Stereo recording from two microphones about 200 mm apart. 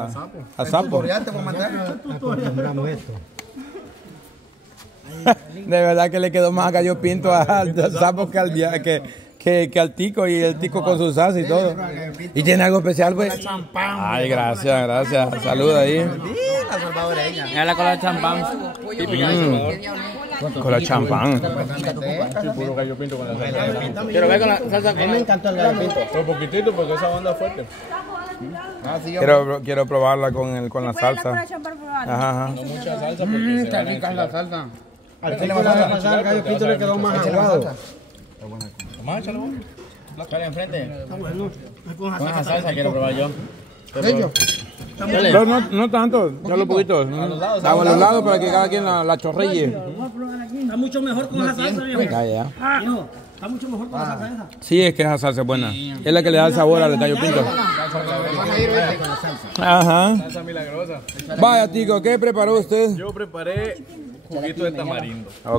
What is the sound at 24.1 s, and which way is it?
Speech, 45° left (ahead or behind).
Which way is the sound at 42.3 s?
40° left (ahead or behind).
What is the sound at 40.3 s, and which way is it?
A man's voice, 40° left (ahead or behind).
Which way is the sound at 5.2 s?
10° right (ahead or behind).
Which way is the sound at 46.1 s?
20° right (ahead or behind).